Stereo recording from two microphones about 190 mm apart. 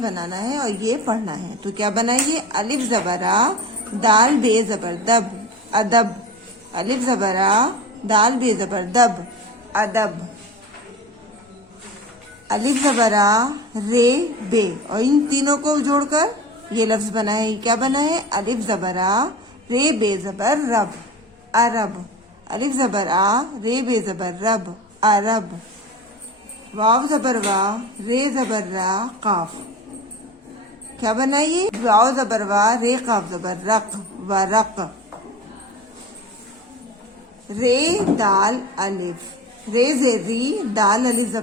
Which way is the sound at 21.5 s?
15° right (ahead or behind).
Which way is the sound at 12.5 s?
20° right (ahead or behind).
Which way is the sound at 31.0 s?
20° right (ahead or behind).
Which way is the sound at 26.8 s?
25° right (ahead or behind).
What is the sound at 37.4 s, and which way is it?
A woman's voice, 20° right (ahead or behind).